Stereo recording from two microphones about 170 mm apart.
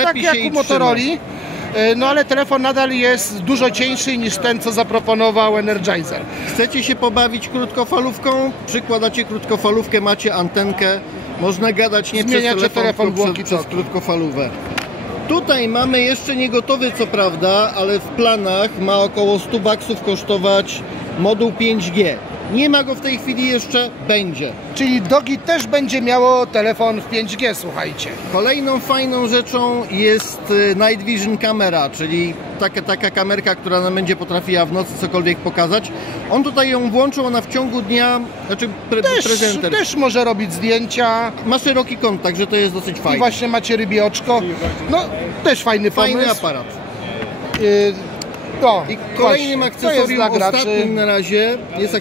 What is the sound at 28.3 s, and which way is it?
Speech, 60° left (ahead or behind).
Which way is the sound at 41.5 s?
50° left (ahead or behind).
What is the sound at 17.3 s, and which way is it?
Speech, 50° left (ahead or behind).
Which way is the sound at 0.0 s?
45° left (ahead or behind).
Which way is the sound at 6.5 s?
55° left (ahead or behind).